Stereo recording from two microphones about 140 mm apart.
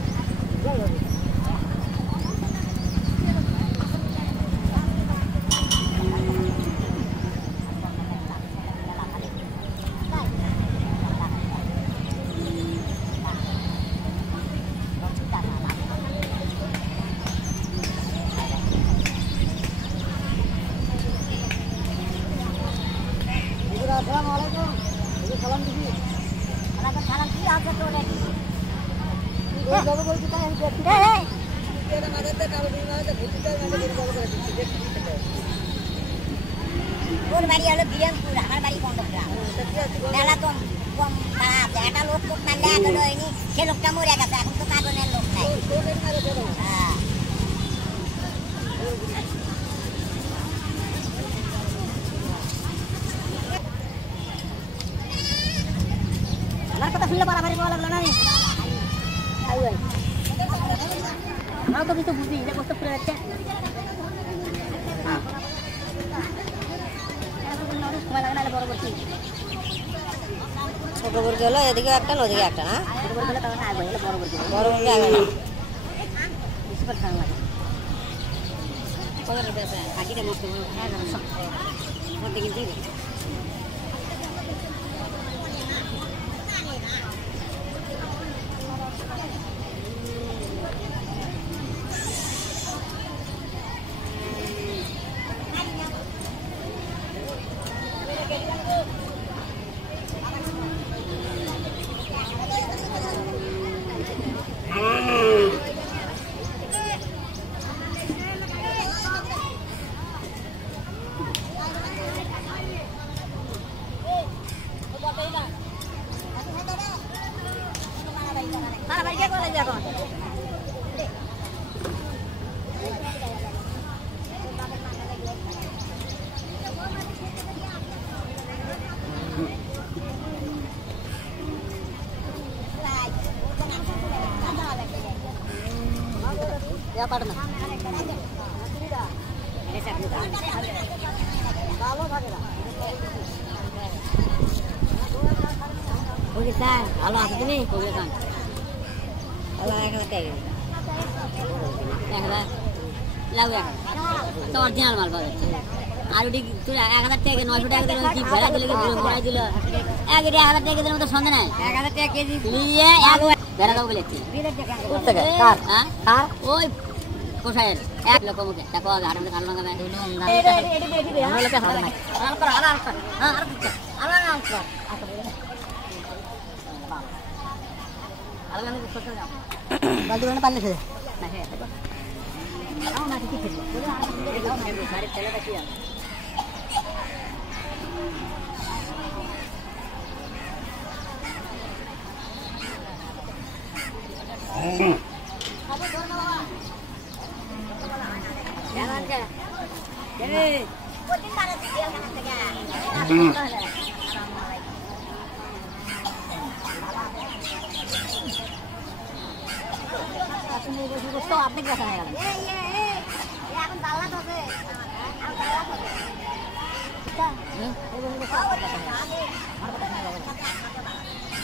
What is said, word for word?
Assalamualaikum. Ini salam Bibi. Kenapa salam sih aja tuh lagi. Ini kalau kalau kita yang jadi. Eh. Kita nggak ada kalau di mana ada kita nggak ada di kalau ada tiket kita. Pur bari ada biang pur, hamar bari pondok lah. Nala tuh kom maaf ya, ada लोग तो नल्ला kalau ini, ये लोग कम हो रहा है, हम तो पागल हैं लोग नहीं. हाँ. Kita sudah para-para bola bola nih. Ayo. Mau tuh itu budi, dia kosong percaya. Aku pun harus kemana mana ada bola bersih. Bola bersih lo, ya tiga akta lo tiga akta, nah? Bola bersih tahu nggak? Bola bola bersih. Bola bersih apa? Super sama. Bola bersih. Kaki dia mau keluar, ada sok. Mau tinggi tinggi. Ya padma. Oke san, halo apa ini? Oke san. Halo yang kata ini. Yang kata, lau ya. Itu original mal banget. Alu di tu yang kata tega nol sudah kata nol jiba lagi lagi belum mulai dulu. Eh jadi yang kata tega itu sonda nih. Yang kata tega keji. Iya, yang berapa kau beli? Udah kan? Hah? Hah? Oh. Kosair, ek loko muke, tak kau garam dengan orang kami. Dulu enggak. Ini ini ini ini. Mana lepas orang ni? Alam per, alam per. Ah, alam per, alam per. Alam ni kotor jam. Baldu mana panas je? Nahe. Kau nak kiki? Boleh alam ni. Kau nak kiki? Mari cakap lagi ya. Apa dorma lawa? Jangan ke? Jadi, kucing taruh di dia kan saja. Aku mau buat gusto, apa yang kau sayang? Iya iya iya. Ya aku tahu tu sih. Aku tahu tu. Kita, hmm? Aku buat gusto apa yang kau sayang?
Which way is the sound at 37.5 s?
75° right (ahead or behind).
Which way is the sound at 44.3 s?
60° right (ahead or behind).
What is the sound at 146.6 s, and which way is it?
Speech, 45° right (ahead or behind).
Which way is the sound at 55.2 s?
80° right.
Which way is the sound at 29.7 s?
15° right (ahead or behind).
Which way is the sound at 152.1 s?
40° right (ahead or behind).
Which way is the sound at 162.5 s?
30° right (ahead or behind).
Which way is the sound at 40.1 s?
70° right (ahead or behind).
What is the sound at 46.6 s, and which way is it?
Vehicle, 60° right (ahead or behind).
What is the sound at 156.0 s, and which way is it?
Speech, 35° right (ahead or behind).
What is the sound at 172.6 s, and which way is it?
Speech, centre (ahead or behind).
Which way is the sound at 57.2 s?
Centre (ahead or behind).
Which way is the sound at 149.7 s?
65° right (ahead or behind).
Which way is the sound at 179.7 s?
10° right (ahead or behind).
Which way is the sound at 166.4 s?
30° right (ahead or behind).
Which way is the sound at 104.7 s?
10° left (ahead or behind).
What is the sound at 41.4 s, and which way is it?
Speech, 65° right (ahead or behind).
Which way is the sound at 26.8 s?
30° left (ahead or behind).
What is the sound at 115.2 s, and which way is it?
Vehicle, 35° left (ahead or behind).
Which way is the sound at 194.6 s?
70° right (ahead or behind).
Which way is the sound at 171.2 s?
15° left (ahead or behind).